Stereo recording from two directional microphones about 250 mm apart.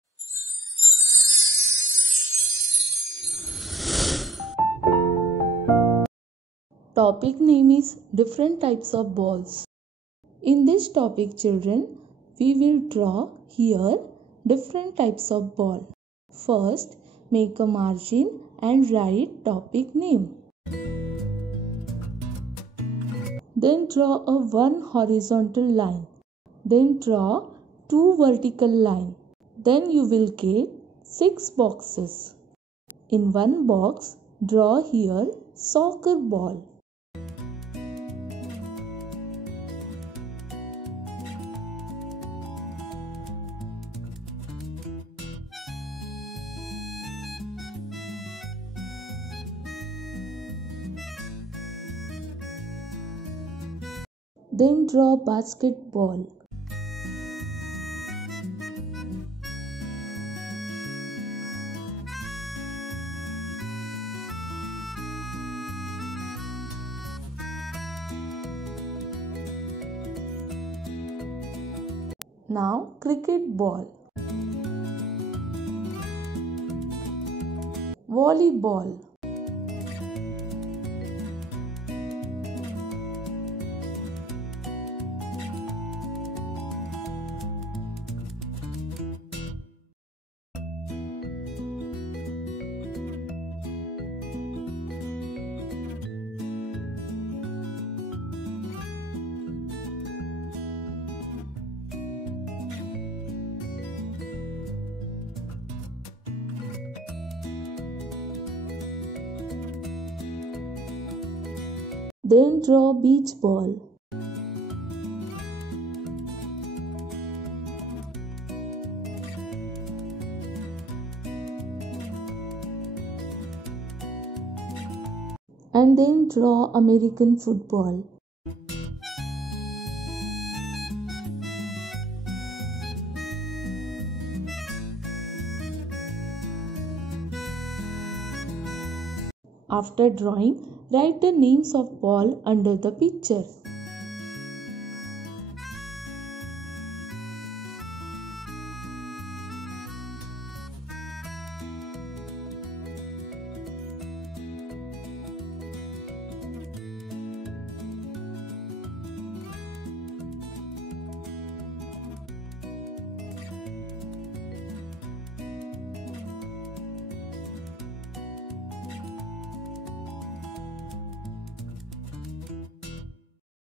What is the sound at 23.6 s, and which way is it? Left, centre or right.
A woman's voice, centre.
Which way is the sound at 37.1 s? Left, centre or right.
Centre.